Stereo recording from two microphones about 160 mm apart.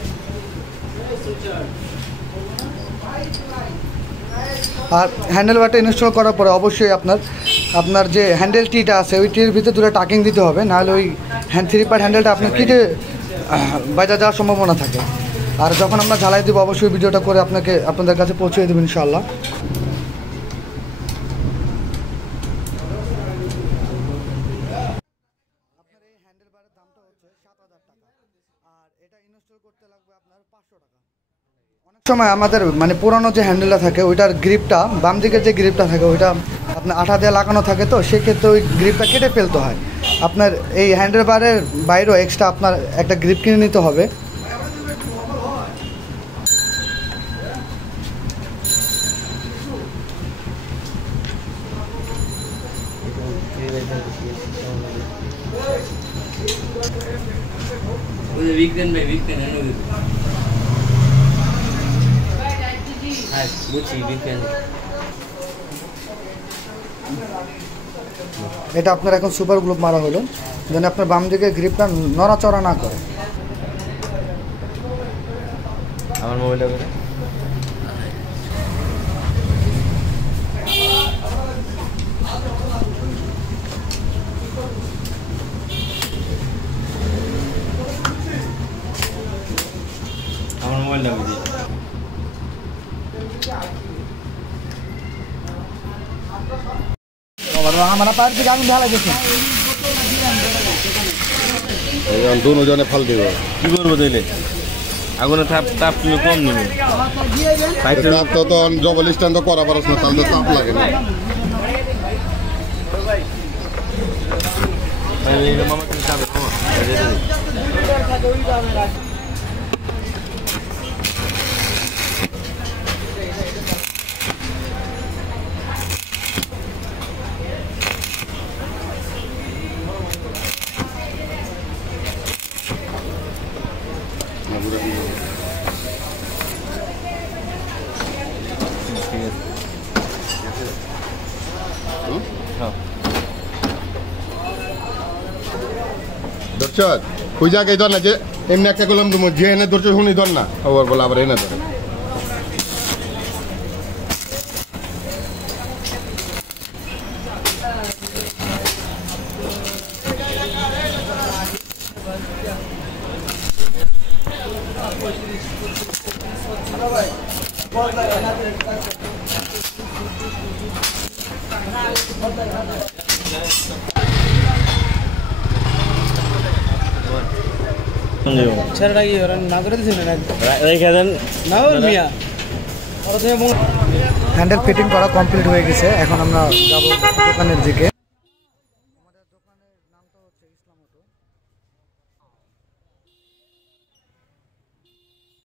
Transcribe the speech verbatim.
আর handle বারটা install করার পরে অবশ্যই আপনার আপনার যে হ্যান্ডেল টিটা আছে ওই টির ভিতরে দুটো টাকিং দিতে হবে, নাহলে ওই হ্যান্ড থ্রি পার্ট হ্যান্ডেলটা আপনার কিটে বাইরে যাওয়ার সম্ভাবনা থাকে। আর যখন আমরা ঝালাই দেবো অবশ্যই ভিডিওটা করে আপনাকে আপনাদের কাছে পৌঁছে দেবেন ইনশাআল্লাহ। আপনার এই হ্যান্ডেল বারের দামটা হচ্ছে সাত হাজার টাকা, আর এটা ইনস্টল করতে লাগবে আপনার পাঁচশো টাকা। অনেক সময় আমাদের মানে পুরানো যে হ্যান্ডেলটা থাকে ওইটার গ্রিপটা, বাম দিকের যে গ্রিপটা থাকে ওইটা আপনার আঠা দিয়ে লাগানো থাকে, তো সেক্ষেত্রে ওই গ্রিপটা কেটে ফেলতে হয়। আপনার এই হ্যান্ডেল বারের বাইরেও এক্সট্রা আপনার একটা গ্রিপ কিনে নিতে হবে। এটা আপনার এখন সুপার গ্লুপ মারা হলো, যেন আপনার বাম দিকে গ্রিপটা নড়াচড়া না করে। আমার মোবাইলটা করে আমার মোবাইলটা করে हमारा पार भी गाड़ी ढाला देखे दोनों जने फल देबो की करबो दिले আগুনে তাপ তাপ তুমি কম নেবে তাপ তো তো ডবল স্ট্যান্ড তো করা পারছ না, তাহলে তাপ লাগে না। এই মামা কি চাবে মামা দর্শক ওই জায়গায় ধর না, যে এমনি একটা করলাম তুমি যে এনে ধরছো শুনি ধর না, খবর বলে আবার এনে ধরে ছেড়ে গিয়ে না করে দিছেন না রেখে দেন না মিয়া। হ্যান্ডেল ফিটিং করা কমপ্লিট হয়ে গেছে, এখন আমরা যাব দোকানের দিকে। আমাদের দোকানের নামটা হচ্ছে ইসলাম অটো।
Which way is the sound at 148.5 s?
55° left (ahead or behind).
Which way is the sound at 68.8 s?
5° right (ahead or behind).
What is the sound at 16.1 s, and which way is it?
Speech, 5° left (ahead or behind).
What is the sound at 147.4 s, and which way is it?
A man's voice, 25° left (ahead or behind).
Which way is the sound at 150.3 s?
45° left (ahead or behind).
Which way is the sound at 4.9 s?
Centre (ahead or behind).